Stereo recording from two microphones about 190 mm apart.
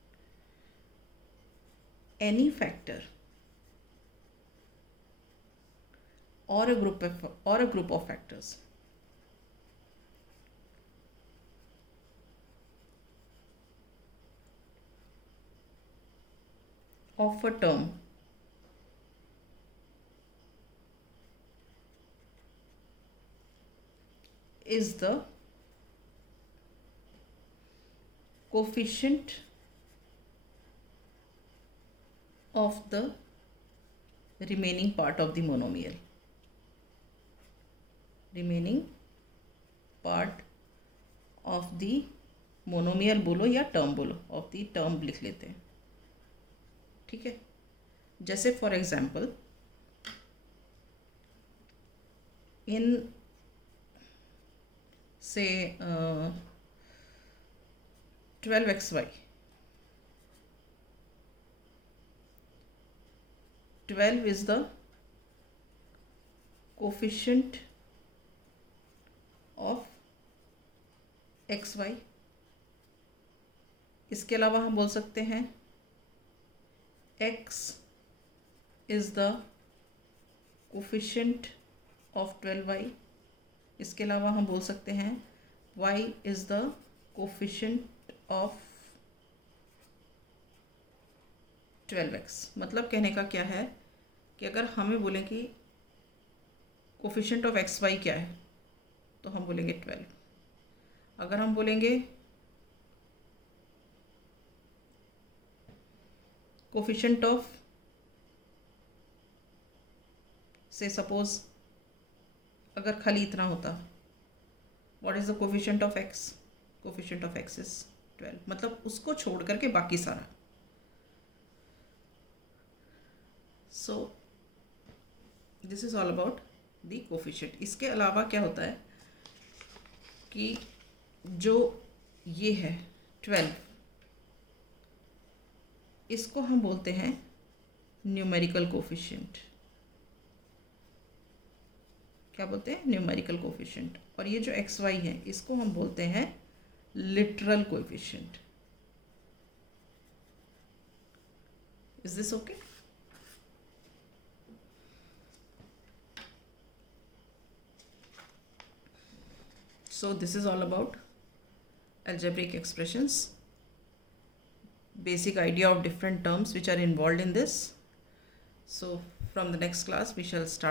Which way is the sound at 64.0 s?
55° left (ahead or behind).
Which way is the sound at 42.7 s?
50° left (ahead or behind).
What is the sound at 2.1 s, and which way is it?
Speech, 55° left (ahead or behind).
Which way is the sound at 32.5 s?
60° left (ahead or behind).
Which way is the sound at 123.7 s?
70° left (ahead or behind).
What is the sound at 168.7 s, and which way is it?
Speech, 65° left (ahead or behind).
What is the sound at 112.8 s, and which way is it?
Speech, 55° left (ahead or behind).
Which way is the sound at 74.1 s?
55° left (ahead or behind).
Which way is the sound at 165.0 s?
65° left (ahead or behind).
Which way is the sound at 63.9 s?
55° left (ahead or behind).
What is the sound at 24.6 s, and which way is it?
Speech, 50° left (ahead or behind).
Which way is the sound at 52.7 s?
55° left (ahead or behind).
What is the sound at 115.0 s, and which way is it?
Speech, 60° left (ahead or behind).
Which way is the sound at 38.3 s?
50° left (ahead or behind).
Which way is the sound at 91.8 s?
55° left (ahead or behind).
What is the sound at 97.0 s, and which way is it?
Speech, 65° left (ahead or behind).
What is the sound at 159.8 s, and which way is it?
Speech, 65° left (ahead or behind).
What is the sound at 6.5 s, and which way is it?
Speech, 50° left (ahead or behind).